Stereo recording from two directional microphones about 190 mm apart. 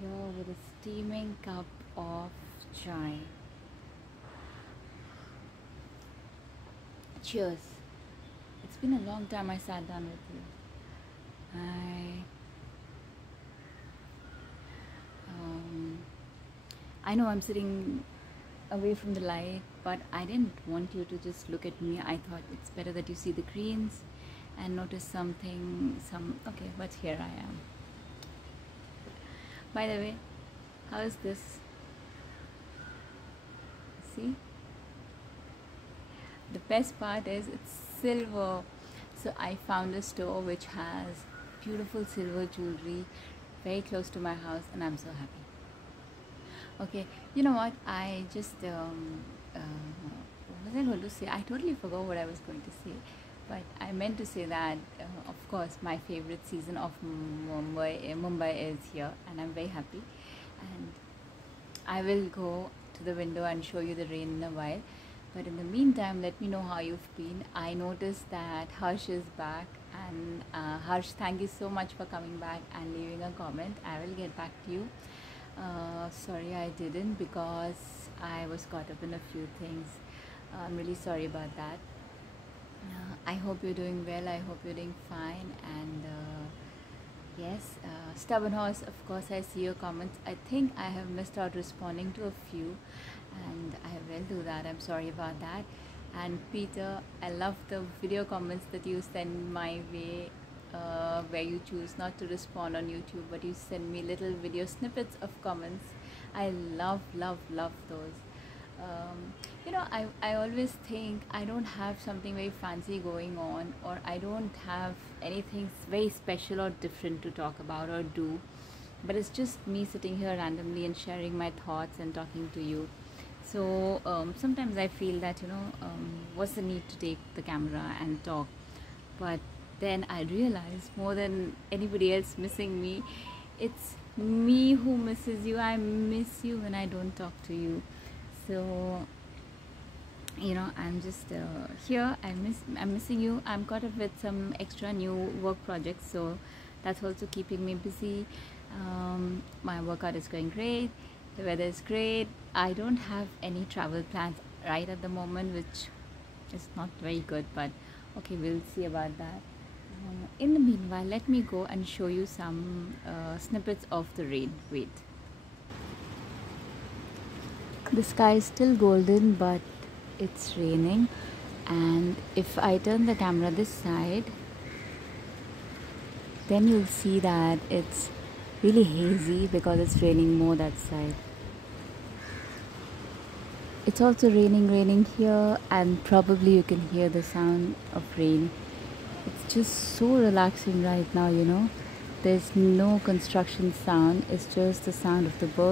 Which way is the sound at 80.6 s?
Centre (ahead or behind).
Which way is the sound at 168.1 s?
15° left (ahead or behind).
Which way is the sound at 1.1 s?
5° right (ahead or behind).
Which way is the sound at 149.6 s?
Centre (ahead or behind).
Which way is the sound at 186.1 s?
35° right (ahead or behind).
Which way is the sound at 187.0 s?
25° right (ahead or behind).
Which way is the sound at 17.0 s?
5° right (ahead or behind).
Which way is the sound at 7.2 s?
Centre (ahead or behind).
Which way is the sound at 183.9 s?
25° right (ahead or behind).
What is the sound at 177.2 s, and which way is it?
Speech, 10° right (ahead or behind).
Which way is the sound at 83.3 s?
Centre (ahead or behind).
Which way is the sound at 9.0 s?
5° right (ahead or behind).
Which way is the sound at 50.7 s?
Centre (ahead or behind).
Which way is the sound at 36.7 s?
Centre (ahead or behind).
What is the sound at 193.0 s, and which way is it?
Speech, 5° left (ahead or behind).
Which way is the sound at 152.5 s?
Centre (ahead or behind).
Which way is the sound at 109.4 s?
Centre (ahead or behind).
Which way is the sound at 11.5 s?
10° right (ahead or behind).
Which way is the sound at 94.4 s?
Centre (ahead or behind).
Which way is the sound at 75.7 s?
Centre (ahead or behind).